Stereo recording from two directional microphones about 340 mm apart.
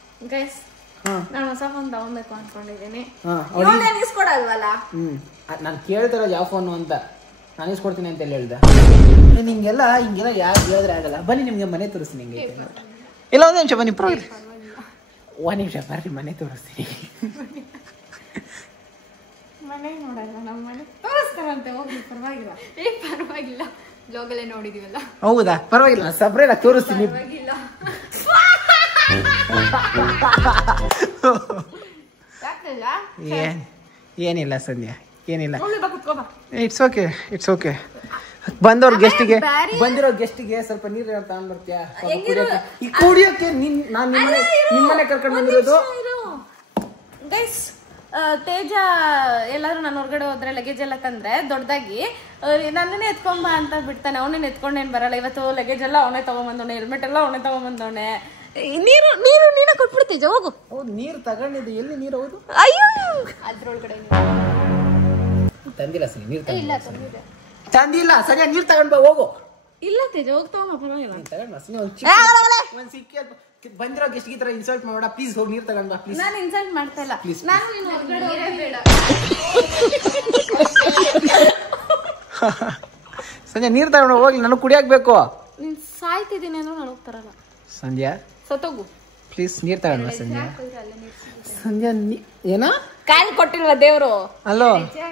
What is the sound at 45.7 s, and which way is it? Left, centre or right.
Speech, centre.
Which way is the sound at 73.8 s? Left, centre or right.
Left.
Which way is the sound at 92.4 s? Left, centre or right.
Centre.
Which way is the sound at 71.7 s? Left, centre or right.
Centre.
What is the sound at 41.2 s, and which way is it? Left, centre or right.
Speech, centre.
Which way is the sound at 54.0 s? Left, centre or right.
Centre.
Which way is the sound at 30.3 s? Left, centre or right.
Centre.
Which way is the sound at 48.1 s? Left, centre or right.
Centre.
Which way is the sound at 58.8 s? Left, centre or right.
Centre.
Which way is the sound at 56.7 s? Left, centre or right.
Centre.